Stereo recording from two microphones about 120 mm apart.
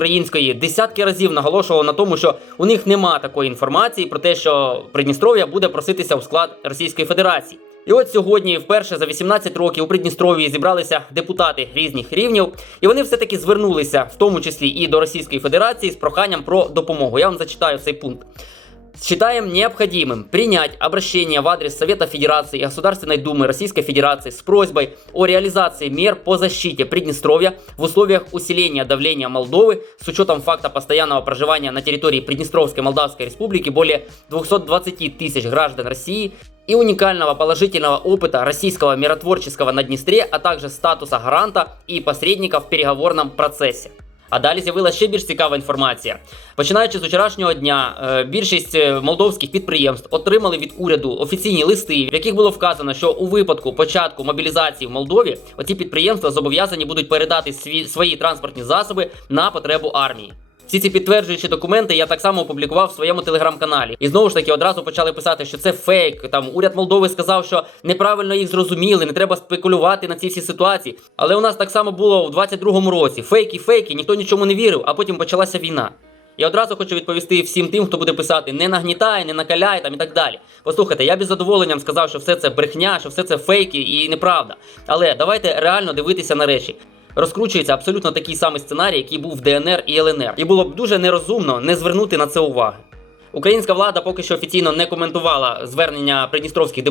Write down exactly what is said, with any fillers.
української десятки разів наголошувало на тому, що у них нема такої інформації про те, що Придністров'я буде проситися у склад Російської Федерації. І от сьогодні, вперше за вісімнадцять років у Придністров'ї зібралися депутати різних рівнів, і вони все-таки звернулися, в тому числі і до Російської Федерації, з проханням про допомогу. Я вам зачитаю цей пункт. Считаем необходимым принять обращение в адрес Совета Федерации и Государственной Думы Российской Федерации с просьбой о реализации мер по защите Приднестровья в условиях усиления давления Молдовы с учетом факта постоянного проживания на территории Приднестровской Молдавской Республики более двухсот двадцати тысяч граждан России и уникального положительного опыта российского миротворческого на Днестре, а также статуса гаранта и посредника в переговорном процессе. А далі з'явилася ще більш цікава інформація. Починаючи з вчорашнього дня, більшість молдовських підприємств отримали від уряду офіційні листи, в яких було вказано, що у випадку початку мобілізації в Молдові оці підприємства зобов'язані будуть передати свої, свої транспортні засоби на потребу армії. Всі ці підтверджуючі документи я так само опублікував в своєму телеграм-каналі. І знову ж таки одразу почали писати, що це фейк, там уряд Молдови сказав, що неправильно їх зрозуміли, не треба спекулювати на ці всі ситуації. Але у нас так само було в двадцять другому році. Фейки, фейки, ніхто нічому не вірив, а потім почалася війна. Я одразу хочу відповісти всім тим, хто буде писати «не нагнітай, не накаляй» там і так далі. Послухайте, я б із задоволенням сказав, що все це брехня, що все це фейки і неправда. Але давайте реально дивитися на речі. Розкручується абсолютно такий самий сценарій, який був в Де Ен Ер і Ел Ен Ер. І було б дуже нерозумно не звернути на це уваги. Українська влада поки що офіційно не коментувала звернення придністровських депутатів.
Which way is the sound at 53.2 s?
Centre (ahead or behind).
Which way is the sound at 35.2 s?
25° right (ahead or behind).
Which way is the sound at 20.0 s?
30° right (ahead or behind).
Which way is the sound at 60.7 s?
25° right (ahead or behind).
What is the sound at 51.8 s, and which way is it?
Speech, 65° left (ahead or behind).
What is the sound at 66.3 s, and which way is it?
A man's voice, 25° right (ahead or behind).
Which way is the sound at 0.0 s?
25° right (ahead or behind).